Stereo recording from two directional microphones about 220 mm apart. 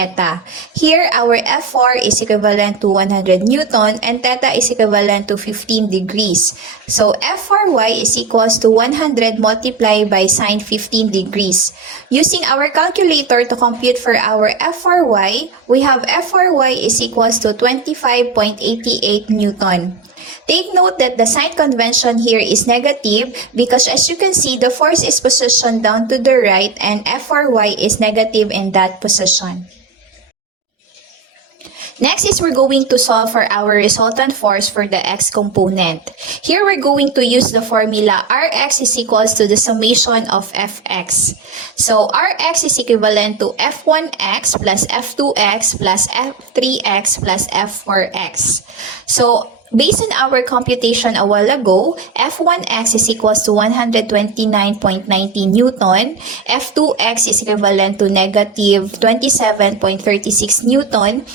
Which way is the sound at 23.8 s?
60° right (ahead or behind).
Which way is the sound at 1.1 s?
35° right (ahead or behind).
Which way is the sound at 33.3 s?
40° right (ahead or behind).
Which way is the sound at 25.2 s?
40° right (ahead or behind).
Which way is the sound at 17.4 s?
35° right (ahead or behind).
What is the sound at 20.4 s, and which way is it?
Speech, 40° right (ahead or behind).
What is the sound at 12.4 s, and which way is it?
A woman's voice, 35° right (ahead or behind).